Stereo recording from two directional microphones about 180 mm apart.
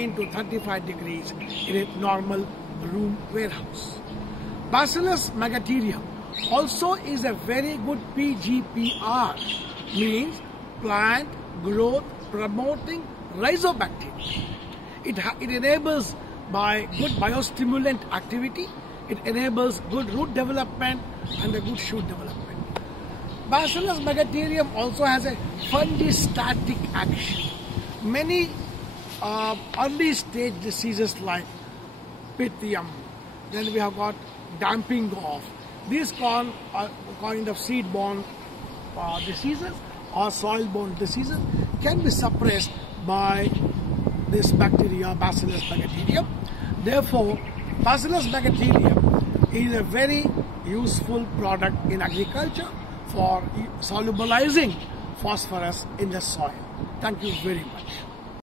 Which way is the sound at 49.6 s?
10° right (ahead or behind).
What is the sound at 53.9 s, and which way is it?
Speech, 10° right (ahead or behind).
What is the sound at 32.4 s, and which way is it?
Speech, 10° right (ahead or behind).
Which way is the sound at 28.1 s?
Centre (ahead or behind).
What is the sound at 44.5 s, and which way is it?
Speech, 10° right (ahead or behind).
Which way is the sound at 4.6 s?
10° right (ahead or behind).